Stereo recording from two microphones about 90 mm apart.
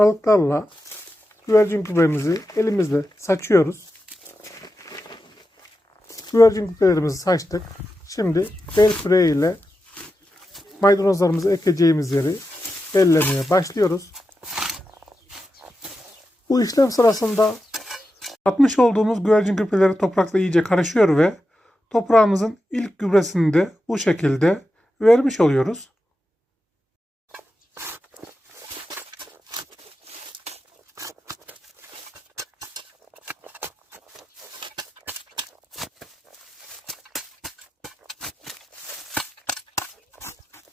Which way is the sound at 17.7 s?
Centre (ahead or behind).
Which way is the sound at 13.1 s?
20° left (ahead or behind).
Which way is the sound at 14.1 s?
5° right (ahead or behind).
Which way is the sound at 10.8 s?
40° left (ahead or behind).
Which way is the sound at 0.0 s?
35° left (ahead or behind).